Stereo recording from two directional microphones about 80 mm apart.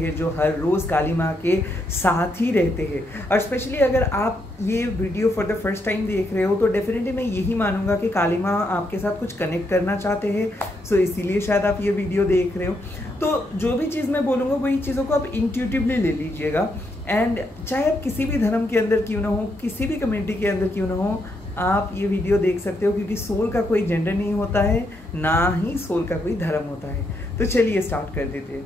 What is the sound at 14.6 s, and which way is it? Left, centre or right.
A woman's voice, left.